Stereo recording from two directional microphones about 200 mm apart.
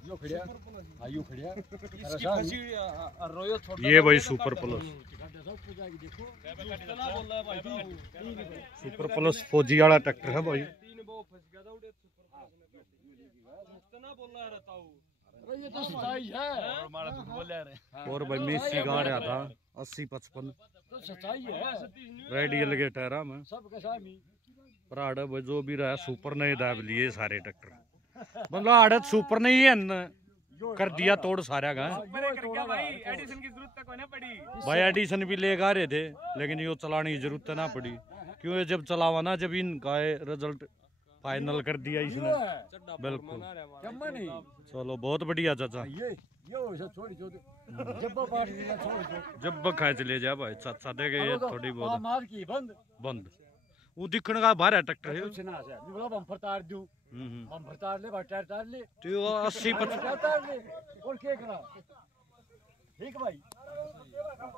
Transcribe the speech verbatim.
ये भाई super plus super plus फौजी वाला ट्रैक्टर है भाई। और भाई मेसी गाड़ा था अस्सी पचपन रेडियल के टायरा में प्राड़ भाई जो भी रहा सुपर ने दाब लिए सारे ट्रैक्टर मतलब आड़त सुपर ने ही कर दिया तोड़ सारा का भाई एडिशन भी ले आ रहे थे लेकिन ये चलाने की जरूरत ना पड़ी क्यों जब चलावा ना जब इनका रिजल्ट फाइनल कर दिया इसने बिल्कुल। चलो बहुत बढ़िया चाचा जब खींच ले जा भाई चाचा दे गए थोड़ी बहुत बंद वो दिखने का बाहर है ट्रैक्टर है तो अस्सी पचास और क्या करा ठीक भाई।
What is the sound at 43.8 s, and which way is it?
Speech, 10° left (ahead or behind).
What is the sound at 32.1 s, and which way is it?
A man's voice, 10° right (ahead or behind).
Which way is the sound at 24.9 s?
10° right (ahead or behind).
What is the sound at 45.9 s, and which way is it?
A man's voice, 15° right (ahead or behind).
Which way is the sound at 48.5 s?
55° right (ahead or behind).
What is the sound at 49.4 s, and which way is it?
A man's voice, 10° right (ahead or behind).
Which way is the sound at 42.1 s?
25° left (ahead or behind).